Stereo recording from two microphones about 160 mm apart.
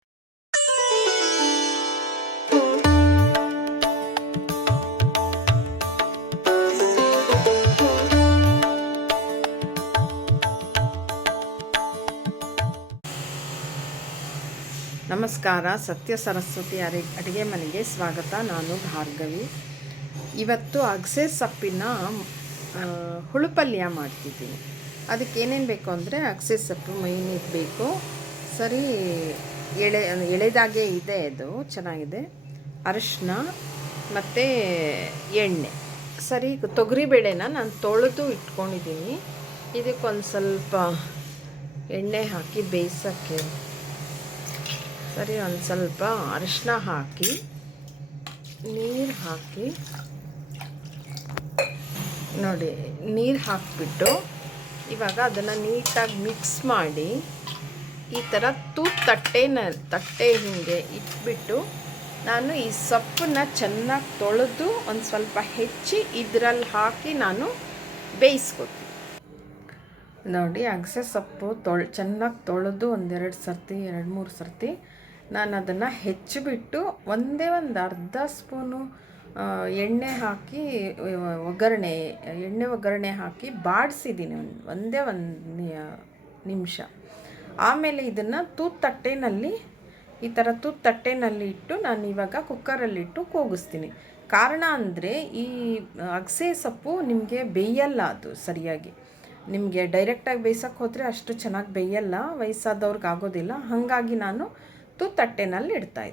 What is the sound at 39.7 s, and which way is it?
Speech, 5° right (ahead or behind).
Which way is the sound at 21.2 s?
10° right (ahead or behind).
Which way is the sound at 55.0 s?
10° right (ahead or behind).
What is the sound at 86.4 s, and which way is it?
A woman's voice, 10° right (ahead or behind).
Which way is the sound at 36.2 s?
15° right (ahead or behind).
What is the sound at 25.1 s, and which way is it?
A woman's voice, 20° right (ahead or behind).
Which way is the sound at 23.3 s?
15° right (ahead or behind).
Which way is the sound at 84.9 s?
10° right (ahead or behind).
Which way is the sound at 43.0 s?
5° left (ahead or behind).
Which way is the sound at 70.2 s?
10° right (ahead or behind).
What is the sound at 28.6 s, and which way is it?
A woman's voice, 20° right (ahead or behind).